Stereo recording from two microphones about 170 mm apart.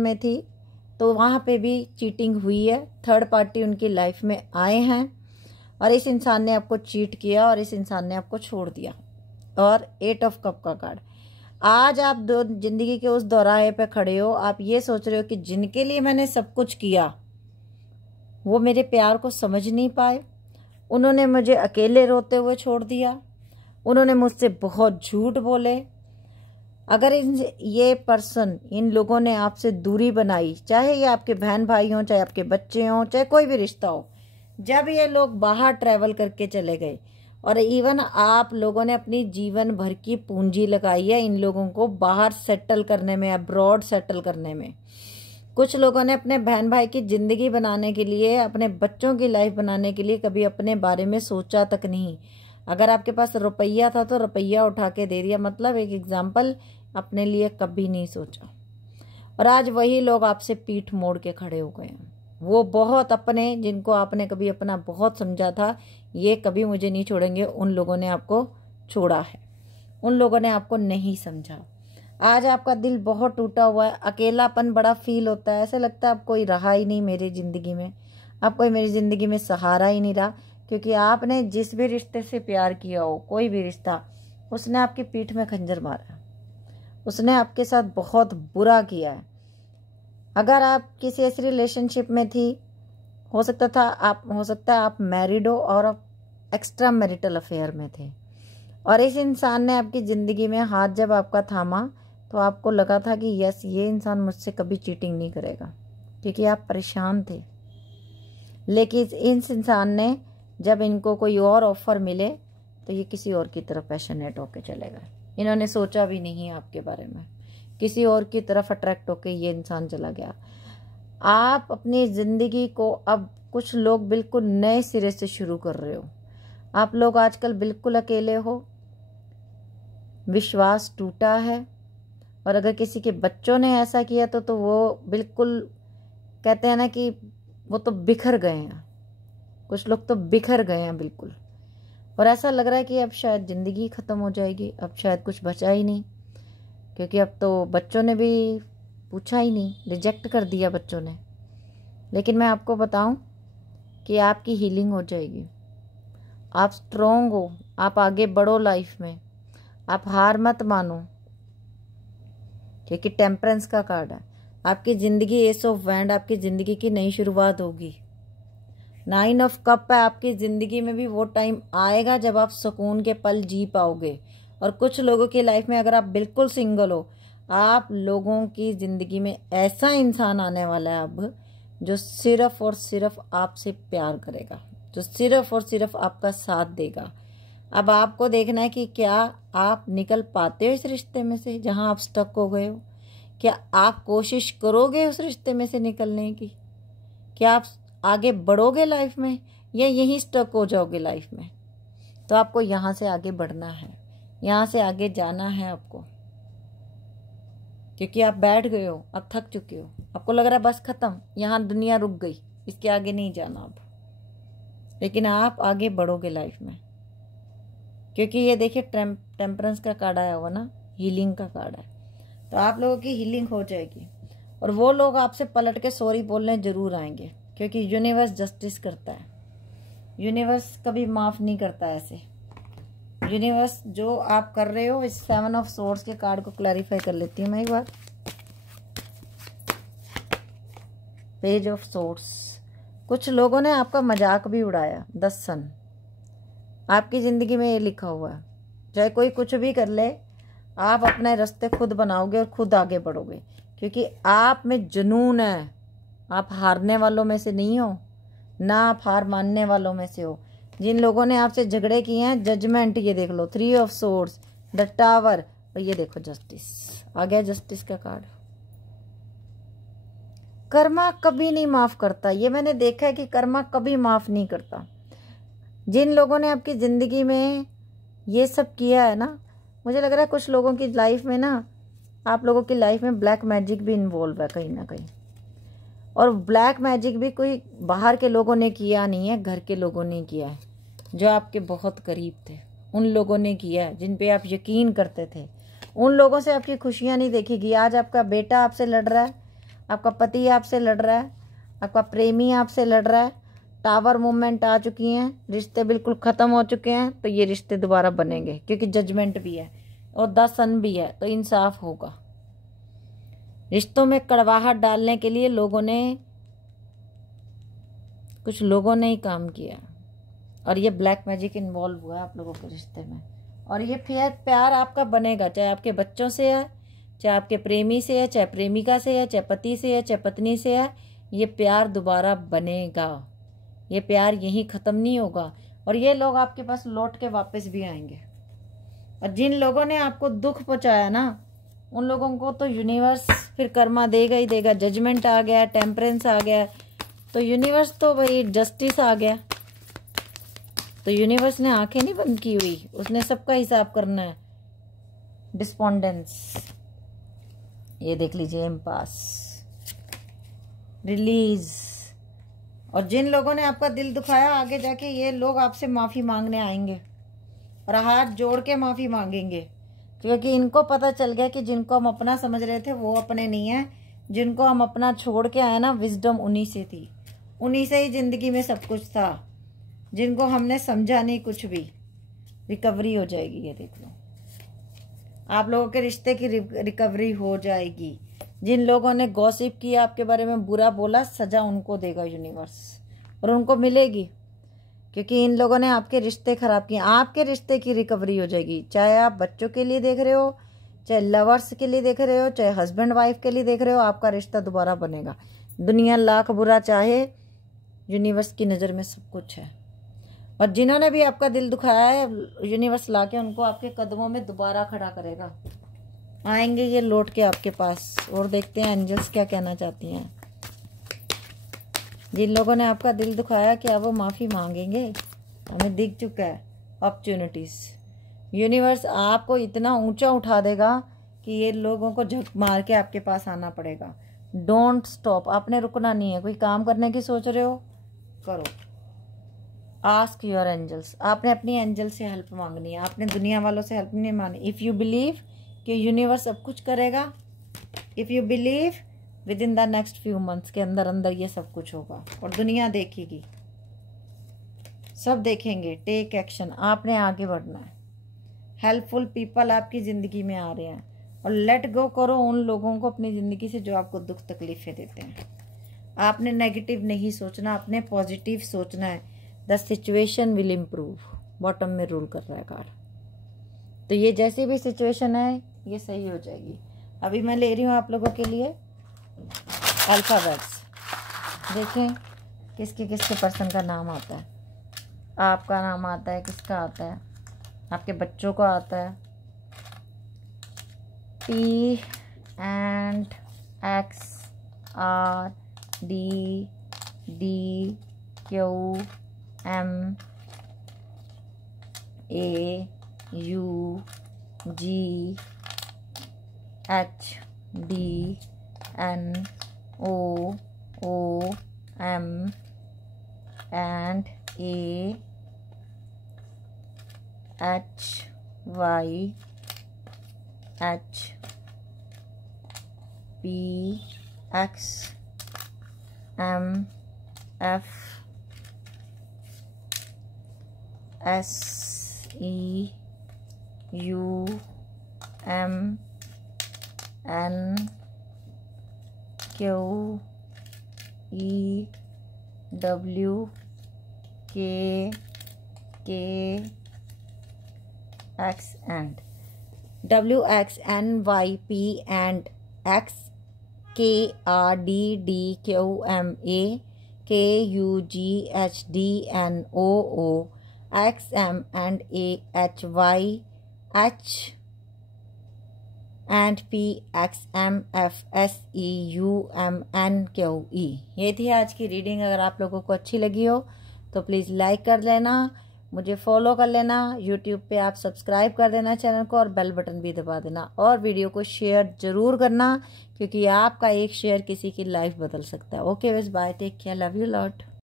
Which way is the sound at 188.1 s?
30° left (ahead or behind).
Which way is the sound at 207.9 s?
30° left (ahead or behind).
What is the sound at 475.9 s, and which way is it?
Speech, 30° left (ahead or behind).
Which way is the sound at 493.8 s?
10° left (ahead or behind).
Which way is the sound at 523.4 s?
15° left (ahead or behind).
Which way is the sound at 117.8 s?
25° left (ahead or behind).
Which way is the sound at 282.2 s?
15° left (ahead or behind).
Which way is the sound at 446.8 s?
35° left (ahead or behind).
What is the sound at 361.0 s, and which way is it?
Speech, 35° left (ahead or behind).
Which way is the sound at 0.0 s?
20° left (ahead or behind).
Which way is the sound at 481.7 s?
25° left (ahead or behind).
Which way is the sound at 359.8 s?
55° left (ahead or behind).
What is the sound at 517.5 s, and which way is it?
Speech, 15° left (ahead or behind).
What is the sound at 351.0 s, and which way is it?
A woman's voice, 30° left (ahead or behind).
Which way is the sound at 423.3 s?
35° left (ahead or behind).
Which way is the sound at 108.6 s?
20° left (ahead or behind).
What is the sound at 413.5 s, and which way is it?
Speech, 50° left (ahead or behind).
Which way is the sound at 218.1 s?
30° left (ahead or behind).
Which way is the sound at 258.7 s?
20° left (ahead or behind).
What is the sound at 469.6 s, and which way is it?
Speech, 35° left (ahead or behind).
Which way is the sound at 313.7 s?
30° left (ahead or behind).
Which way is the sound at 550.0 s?
35° left (ahead or behind).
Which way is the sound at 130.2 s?
20° left (ahead or behind).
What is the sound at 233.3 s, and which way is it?
Speech, 35° left (ahead or behind).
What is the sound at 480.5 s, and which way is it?
Speech, 10° left (ahead or behind).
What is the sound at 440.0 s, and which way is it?
A woman's voice, 30° left (ahead or behind).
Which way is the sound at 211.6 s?
30° left (ahead or behind).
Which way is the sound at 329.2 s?
30° left (ahead or behind).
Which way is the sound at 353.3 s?
30° left (ahead or behind).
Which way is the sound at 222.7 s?
55° left (ahead or behind).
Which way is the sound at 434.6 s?
25° left (ahead or behind).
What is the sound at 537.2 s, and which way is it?
Speech, 15° left (ahead or behind).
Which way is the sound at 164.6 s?
30° left (ahead or behind).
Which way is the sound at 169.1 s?
30° left (ahead or behind).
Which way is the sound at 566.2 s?
30° left (ahead or behind).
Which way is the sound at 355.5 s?
15° left (ahead or behind).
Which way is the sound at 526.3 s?
10° left (ahead or behind).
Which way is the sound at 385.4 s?
40° left (ahead or behind).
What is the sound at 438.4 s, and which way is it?
Speech, 45° left (ahead or behind).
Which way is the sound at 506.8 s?
10° left (ahead or behind).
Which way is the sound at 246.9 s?
20° left (ahead or behind).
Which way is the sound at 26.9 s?
30° left (ahead or behind).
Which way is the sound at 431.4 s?
35° left (ahead or behind).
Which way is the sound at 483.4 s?
20° left (ahead or behind).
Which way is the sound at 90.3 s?
25° left (ahead or behind).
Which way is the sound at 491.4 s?
15° left (ahead or behind).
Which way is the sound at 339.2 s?
40° left (ahead or behind).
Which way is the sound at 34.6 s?
40° left (ahead or behind).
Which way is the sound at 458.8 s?
45° left (ahead or behind).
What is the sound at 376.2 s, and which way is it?
A woman's voice, 30° left (ahead or behind).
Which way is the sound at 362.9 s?
35° left (ahead or behind).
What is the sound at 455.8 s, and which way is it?
Speech, 45° left (ahead or behind).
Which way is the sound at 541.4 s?
15° left (ahead or behind).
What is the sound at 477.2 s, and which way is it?
A woman's voice, 40° left (ahead or behind).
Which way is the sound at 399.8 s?
20° left (ahead or behind).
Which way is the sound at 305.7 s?
20° left (ahead or behind).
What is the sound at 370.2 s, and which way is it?
Speech, 25° left (ahead or behind).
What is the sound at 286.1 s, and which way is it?
Speech, 15° left (ahead or behind).